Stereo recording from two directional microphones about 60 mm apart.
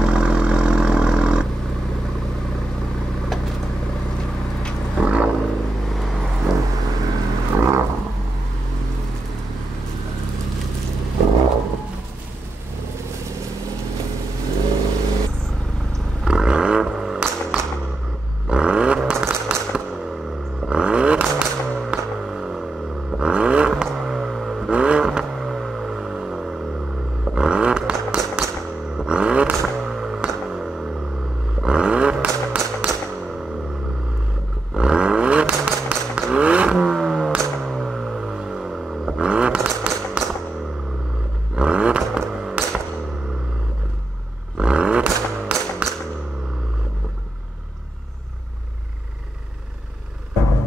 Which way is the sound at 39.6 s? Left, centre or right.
Centre.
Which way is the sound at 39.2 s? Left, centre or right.
Centre.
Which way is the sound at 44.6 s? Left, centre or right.
Centre.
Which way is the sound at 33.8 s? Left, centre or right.
Centre.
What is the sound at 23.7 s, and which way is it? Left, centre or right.
Vehicle, centre.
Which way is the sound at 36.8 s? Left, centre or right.
Centre.